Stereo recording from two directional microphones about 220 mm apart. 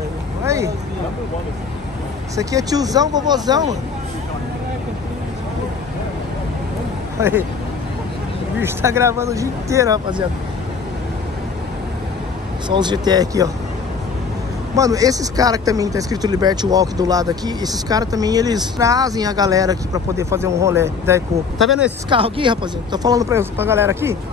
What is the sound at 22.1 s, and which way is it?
Speech, 20° right (ahead or behind).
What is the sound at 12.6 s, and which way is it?
Speech, 20° right (ahead or behind).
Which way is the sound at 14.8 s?
15° right (ahead or behind).